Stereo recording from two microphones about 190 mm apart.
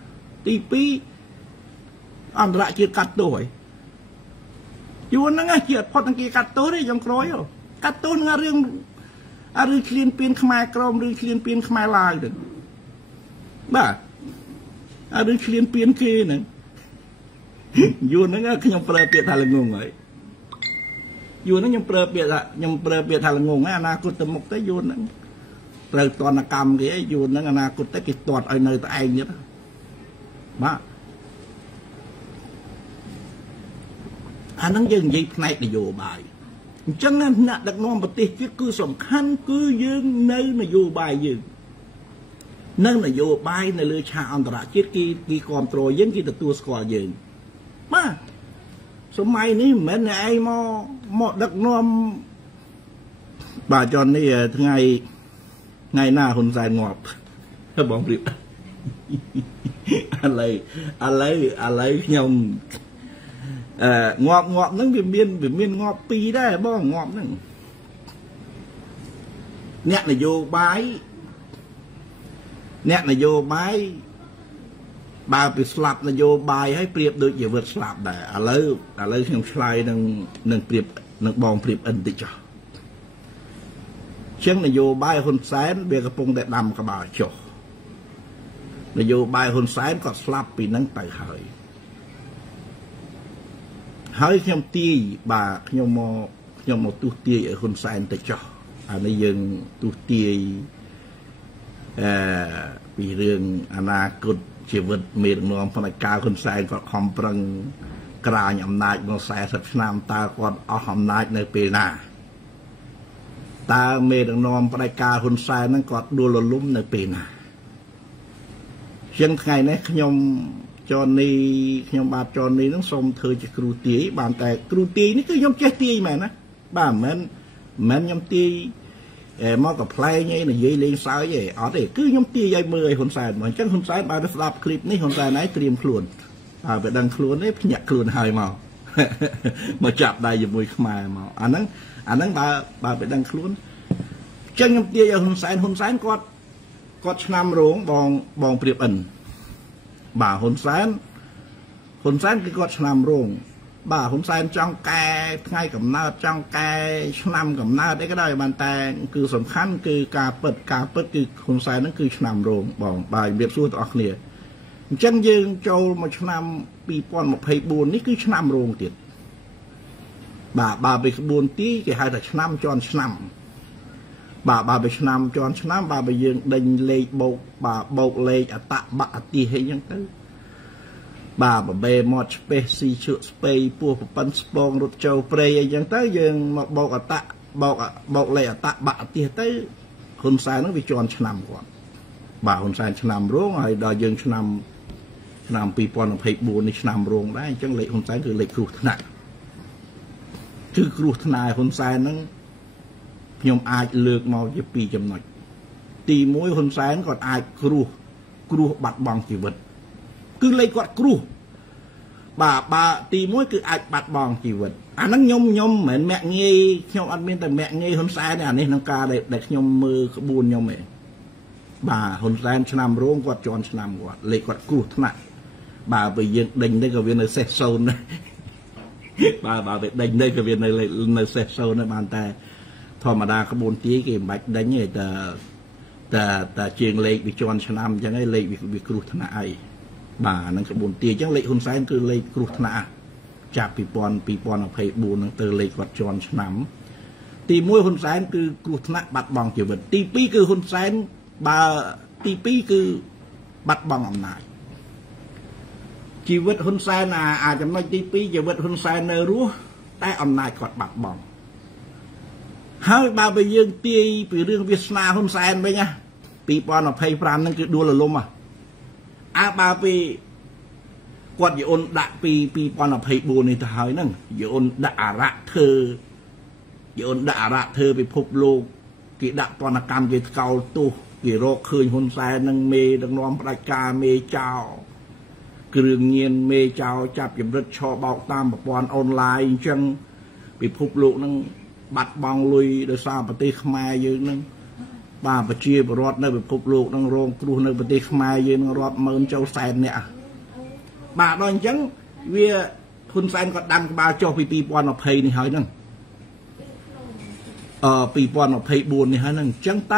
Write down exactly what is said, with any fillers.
tí pi anh lại chia cắt tuổi chuồn nó nghe chuyện phật đăng ký cắt tối đấy trong khối rồi cắt tối nghe riêng à riêng liên piên khai crom riêng liên piên khai lai được bà à riêng liên piên kia nữa chuồn nó nghe cái nhom prơ biệt thay là ngùng ấy chuồn nó nhom prơ biệt à nhom prơ biệt thay là ngùng ấy anh cột tầm một tới chuồn nó rồi toàn là cầm cái chuồn nó anh cột tới cái toàn ở nơi tại anh nhất bà anh đang dừng dây này để vô bài chẳng hạn nè đặc non bát tiết cứ sòng khăn cứ dương nơi là vô bài dương nơi là vô bài là lựa chọn anh ta chết kia kia control dân kia là tua score dương mà số mai ní mình ai mò mò đặc non bà cho này ngày ngày nào hôn dài ngọt bóng rượu anh lấy anh lấy anh lấy nhông ngọt ngọt nó bị miên bị miên ngọt pi đấy bao ngọt nữa nét là vô bái nét là vô bái bà bị slap là vô bài hay priệp được gì vượt slap đấy à lấy à lấy trong slide nâng nâng priệp nâng bong priệp ẩn tị cho chân là vô bài hôn sáng bây giờ phong đẹp đầm cả bà cho là vô bài hôn sáng có slap bị nâng tay hơi hơi nhom tia bà nhom mò nhom một tu tia ở hôn sáng tới cho anh ấy dừng tu tia bị riêng anh à cột chỉ vật miền nông phần cao hôn sáng còn không bằng cả nhom nai nó sai sập nam ta còn ở hầm nai nơi bề na ta miền nông phần cao hôn sáng nó còn đua lùm lúm nơi bề na chân ngày này nhom cho ni nhom bát cho ni nó xong thời chỉ cừu tí bàn tay cừu tí nó cứ nhom chết tí mà nó bà mình mình nhom tí mà có play như này dây lên sáu vậy ở đây cứ nhom tí dây mười hồn sài mà chắc hồn sài bà đã đọc clip này hồn sài này tìm khuôn à phải đăng khuôn đấy nhặt khuôn hai màu mà chạm đây dùng mùi mài màu anh ấy anh ấy bà bà phải đăng khuôn chân nhom tí dây hồn sài hồn sài có có năm rốn bong bong priệp ẩn bà hôn sáng hôn sáng cái con làm rồng bà hôn sáng trong cái ngay cầm na trong cái năm cầm na đấy cái đây bàn tay cứ sầm khăn cứ cà bật cà bật cứ hôn sáng nó cứ làm rồng bỏng bài biệt xuôi tọt nè chân dương châu một năm pi pon một hay buồn ní cứ làm rồng tiệt bà bà bị buồn tí cái hai là năm cho năm bà bà bị năm cho năm bà bị dương đinh lê bột bà bột lê ở tạ bạ tì hay những thứ bà bà bê một specie chữ spay pua bắn spong rụt châu prey những tới dương một bột ở tạ bột bột lê ở tạ bạ tì tới hôn sai nó bị cho năm còn bà hôn sai năm rốn rồi đòi dương năm năm pi pon phải buồn năm rốn đấy chẳng lệ hôn saiคือlệ cừu thằngคือครูทนายคนทรายนั้นยมอาจเลือกมาจะปีจำหน่อยตีมวยคนทรายนั้นก็อาจครูครูบัดบังชีวิตคือเลยกอดครูบ่าบ่าตีมวยคืออาจบัดบังชีวิตอันนั้นยมยมเหมือนแม่เงี้ยยมอันเป็นแต่แม่เงี้ยคนทรายเนี่ยอันนี้นังกาเด็กเด็กยมมือกระบุนยมเองบ่าคนทรายชนำร้องกอดจอนชนำกอดเลยกอดครูทนายบ่าไปยิงดิ่งได้กับเวียนเซโซนนะbà bà việc đánh đây cái việc này là là sẽ sâu này bàn tay thò mà đa có bốn tí cái bạch đánh này ta ta ta truyền lệ bị tròn năm chẳng ai lệ bị bị cừu thằng ai bà nó có bốn tí chẳng lệ hôn sai cứ lệ cừu thằng chạp bị pon bị pon ở phải buồn nó từ lệ quạt tròn năm tí mỗi hôn sai cứ cừu thằng bạt bằng kiểu vật tí pi cứ hôn sai bà tí pi cứ bạt bằng ẩm nạiชีวิตคนไซน่ะอาจจะไม่ตีปีชีวิตคนไซเนรู้แต่อำนาจกดบัดบองเฮ้ยบาไปยืนตีไปเรื่องวิสนาคนไซน์ไปไงปีปอนอภัยพรามนั่นคือดูละลมอ่ะอาบาไปกวดโยนด่าปีปีปอนอภัยบูในทหารนั่งโยนด่าระเธอโยนด่าระเธอไปพบโลกกิด่าปอนกรรมกิเกาตู้กิโรคคืนคนไซน์นั่งเมดังน้อมประกาเมเจ้าเครื่องเงียนเมเจ้าจับยำรถชอบอกตามปอนออนไลน์จังไปพบลูกนั่งบัดบองลุยโดยสาวปฏิขมายยืนนั่งป้าปะเชียบรถนั่งไปพบลูกนั่งโรงครูนั่งปฏิขมายยืนรถเมินเจ้าแสนเนี่ยป้าโดนจังเวียคุณแสนก็ดันป้าโจปีปีปอนอภัยนี่หายนั่งเออปีปอนอภัยบุญนี่หายนั่งจัง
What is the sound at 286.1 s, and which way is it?
Speech, 10° left (ahead or behind).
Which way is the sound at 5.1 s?
10° left (ahead or behind).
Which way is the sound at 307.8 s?
15° left (ahead or behind).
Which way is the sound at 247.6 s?
15° left (ahead or behind).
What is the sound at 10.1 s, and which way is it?
Speech, 15° left (ahead or behind).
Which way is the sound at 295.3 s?
15° left (ahead or behind).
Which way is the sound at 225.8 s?
10° left (ahead or behind).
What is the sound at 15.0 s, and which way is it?
Speech, 15° left (ahead or behind).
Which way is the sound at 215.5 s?
15° left (ahead or behind).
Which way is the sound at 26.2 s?
15° left (ahead or behind).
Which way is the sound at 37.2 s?
10° left (ahead or behind).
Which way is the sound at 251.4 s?
20° left (ahead or behind).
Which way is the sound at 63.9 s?
15° left (ahead or behind).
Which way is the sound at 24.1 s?
10° left (ahead or behind).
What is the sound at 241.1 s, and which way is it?
A man's voice, 15° left (ahead or behind).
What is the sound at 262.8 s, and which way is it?
Speech, 10° left (ahead or behind).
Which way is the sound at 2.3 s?
20° left (ahead or behind).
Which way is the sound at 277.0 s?
10° left (ahead or behind).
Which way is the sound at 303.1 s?
10° left (ahead or behind).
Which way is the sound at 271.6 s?
10° left (ahead or behind).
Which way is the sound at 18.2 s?
10° left (ahead or behind).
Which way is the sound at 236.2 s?
10° left (ahead or behind).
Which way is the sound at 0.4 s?
15° left (ahead or behind).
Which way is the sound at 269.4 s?
10° left (ahead or behind).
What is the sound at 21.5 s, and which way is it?
A man's voice, 10° left (ahead or behind).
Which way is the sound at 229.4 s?
10° left (ahead or behind).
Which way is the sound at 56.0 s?
10° left (ahead or behind).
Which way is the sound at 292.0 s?
10° left (ahead or behind).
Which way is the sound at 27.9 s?
15° left (ahead or behind).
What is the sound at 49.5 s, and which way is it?
A man's voice, 10° left (ahead or behind).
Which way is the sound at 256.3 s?
10° left (ahead or behind).